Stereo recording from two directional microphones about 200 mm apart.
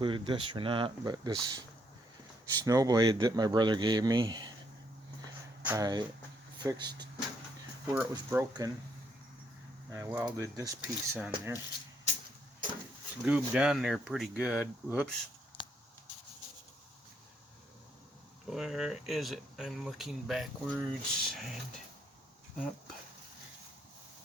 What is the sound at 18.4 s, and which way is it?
Speech, centre (ahead or behind).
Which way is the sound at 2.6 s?
20° right (ahead or behind).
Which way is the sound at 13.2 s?
5° right (ahead or behind).